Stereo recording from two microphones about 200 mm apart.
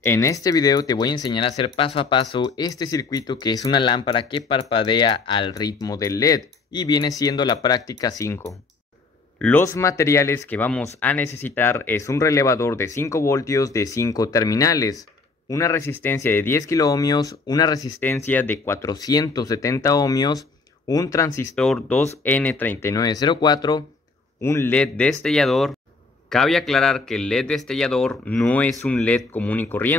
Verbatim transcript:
En este video te voy a enseñar a hacer paso a paso este circuito, que es una lámpara que parpadea al ritmo del L E D y viene siendo la práctica cinco. Los materiales que vamos a necesitar es un relevador de cinco voltios de cinco terminales, una resistencia de diez kiloohmios, una resistencia de cuatrocientos setenta ohmios, un transistor dos N treinta y nueve cero cuatro, un L E D destellador. Cabe aclarar que el L E D destellador no es un L E D común y corriente.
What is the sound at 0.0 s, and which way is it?
Speech, 15° left (ahead or behind).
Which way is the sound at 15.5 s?
15° left (ahead or behind).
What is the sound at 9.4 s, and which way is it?
Speech, 10° left (ahead or behind).